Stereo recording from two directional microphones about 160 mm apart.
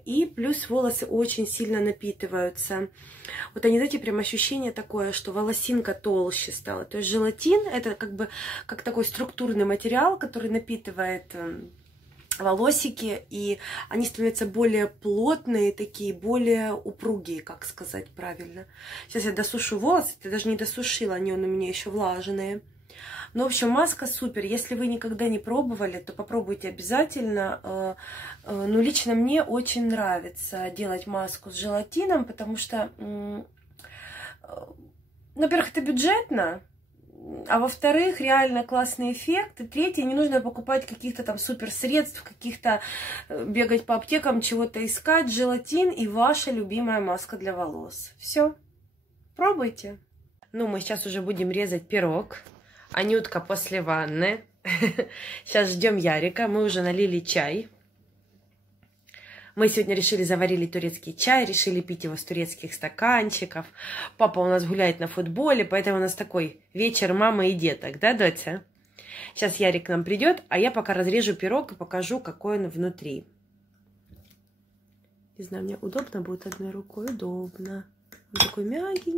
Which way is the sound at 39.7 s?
15° left (ahead or behind).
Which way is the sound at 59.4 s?
10° left (ahead or behind).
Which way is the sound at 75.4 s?
10° left (ahead or behind).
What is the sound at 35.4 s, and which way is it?
Speech, 15° left (ahead or behind).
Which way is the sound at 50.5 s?
5° left (ahead or behind).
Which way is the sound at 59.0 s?
10° left (ahead or behind).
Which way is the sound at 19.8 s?
10° left (ahead or behind).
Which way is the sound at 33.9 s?
10° left (ahead or behind).